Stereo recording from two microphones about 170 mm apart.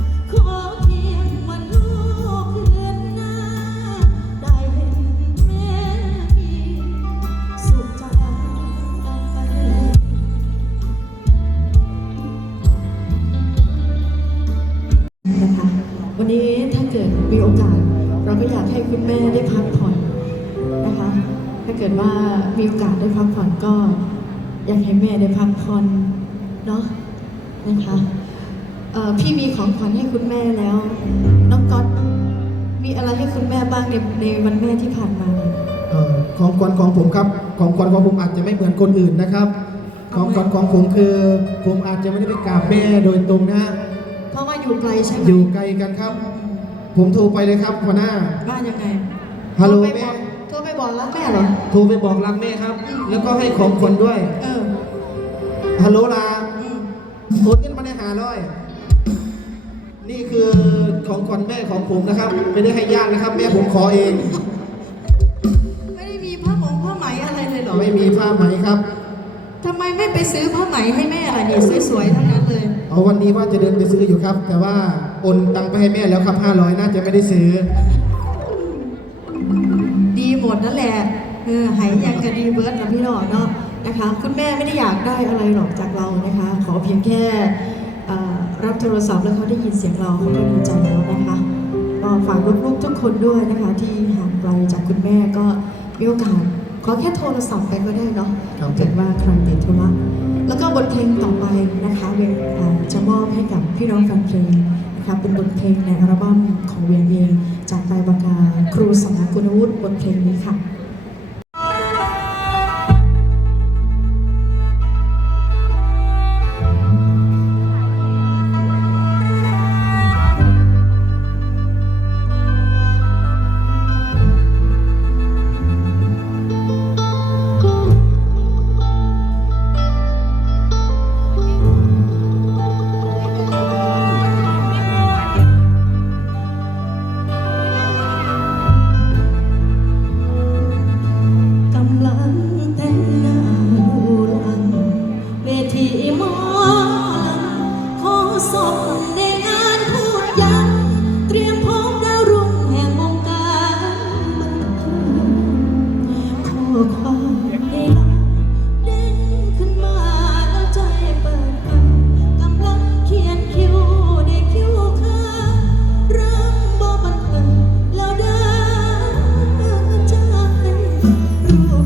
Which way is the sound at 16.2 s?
40° left (ahead or behind).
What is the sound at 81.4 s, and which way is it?
A woman's voice, 50° left (ahead or behind).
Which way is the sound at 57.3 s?
50° left (ahead or behind).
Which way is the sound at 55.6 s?
50° left (ahead or behind).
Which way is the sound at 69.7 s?
50° left (ahead or behind).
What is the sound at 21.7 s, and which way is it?
A woman's voice, 40° left (ahead or behind).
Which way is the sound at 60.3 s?
55° left (ahead or behind).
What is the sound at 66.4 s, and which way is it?
Music, 50° left (ahead or behind).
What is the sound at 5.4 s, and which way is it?
Music, 40° left (ahead or behind).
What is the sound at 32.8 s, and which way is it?
A woman's voice, 45° left (ahead or behind).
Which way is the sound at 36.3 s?
45° left (ahead or behind).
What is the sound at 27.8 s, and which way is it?
A woman's voice, 40° left (ahead or behind).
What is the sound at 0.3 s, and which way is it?
Music, 40° left (ahead or behind).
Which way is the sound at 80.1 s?
50° left (ahead or behind).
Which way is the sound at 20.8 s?
40° left (ahead or behind).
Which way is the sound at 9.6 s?
40° left (ahead or behind).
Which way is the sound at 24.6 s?
40° left (ahead or behind).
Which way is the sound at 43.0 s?
60° left (ahead or behind).